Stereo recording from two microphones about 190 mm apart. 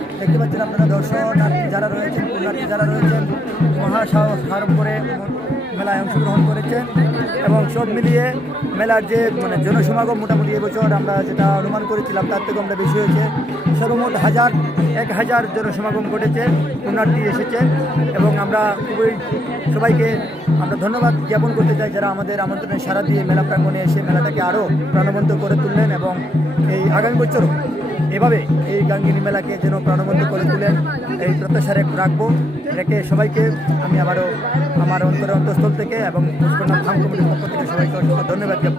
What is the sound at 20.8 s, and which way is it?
Speech, 10° right (ahead or behind).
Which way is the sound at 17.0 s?
5° right (ahead or behind).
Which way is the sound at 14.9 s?
10° right (ahead or behind).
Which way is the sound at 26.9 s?
15° right (ahead or behind).